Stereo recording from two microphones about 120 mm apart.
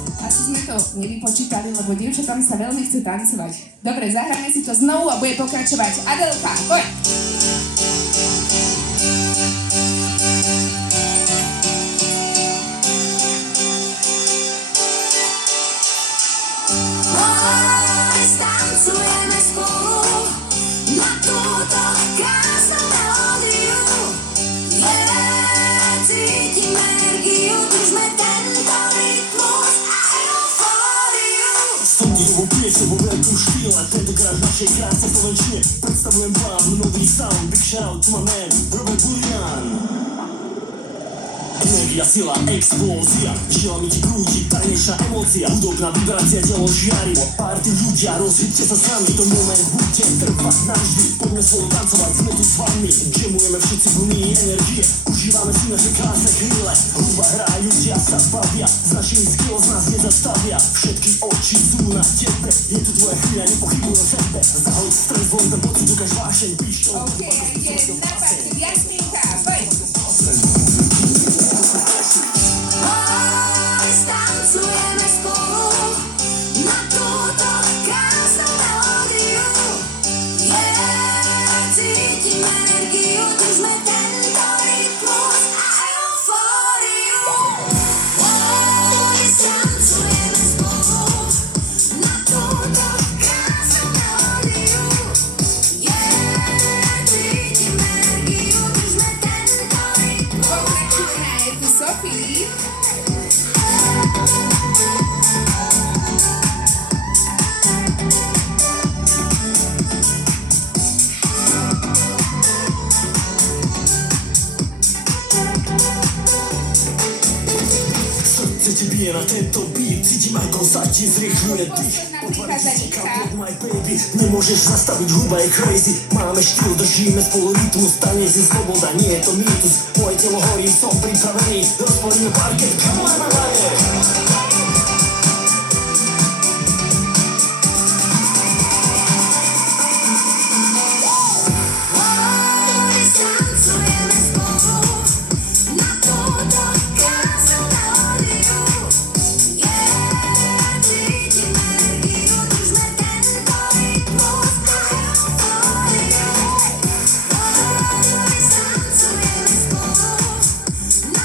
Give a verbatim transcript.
Asi sme to nevypočítali, lebo dievčatám sa veľmi chce tancovať. Dobre, zahráme si to znovu a bude pokračovať Adelka. Poď! Tancujeme spolu na túto krásnu melódiu. Yeah, cítim energiu, držme tento rytmus a eufóriu. Fungujú piese vo veľkom štýle, tentokrát v našej kráse Slovenčine. Predstavujem vám nový sound, big shout to my man Robert Bullion. Energia, sila, explózia, žilami ti prúdi tajnejšia emócia. Hudobná vibrácia, telo žiarivo, party ľudia, rozhýbte sa s nami. To moment, buďte trvať navždy, poďme spolu tancovať, sme tu s vami. Jamujeme všetci plní energie, užívame si naše krásne chvíle. Hudba hrá, ľudia sa bavia, s našimi skills nás nezastavia. Všetky oči sú na tebe, je tu tvoja chvíľa, nepochybuj o sebe. Zahoď stres, von ten pocit, ukáž vášeň, píš to. Ok, je na party, Jasminka, poď! Tancujeme spolu na túto krásnu melódiu. Yeah, cítim energiu, držme tento rytmus a eufóriu. Oh, tancujeme spolu na túto krásnu melódiu. Yeah, cítim energiu, držme tento rytmus. Pokračujeme, je tu Sofie. Na tento beat, cítim ako sa ti zrýchľuje dých. Come my baby, nemôžeš zastaviť, hudba je crazy. Máme štýl, držíme spolu rytmus, tanec je sloboda, nie je to mýtus. Moje telo horí, som pripravený, rozporíme parket, come on my baby.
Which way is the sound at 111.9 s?
35° left (ahead or behind).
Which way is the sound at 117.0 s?
35° left (ahead or behind).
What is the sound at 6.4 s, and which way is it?
Music, 35° left (ahead or behind).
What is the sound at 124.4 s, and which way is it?
Music, 30° left (ahead or behind).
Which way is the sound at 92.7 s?
35° left (ahead or behind).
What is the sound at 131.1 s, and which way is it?
Music, 35° left (ahead or behind).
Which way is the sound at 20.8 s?
35° left (ahead or behind).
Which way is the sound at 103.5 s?
40° left (ahead or behind).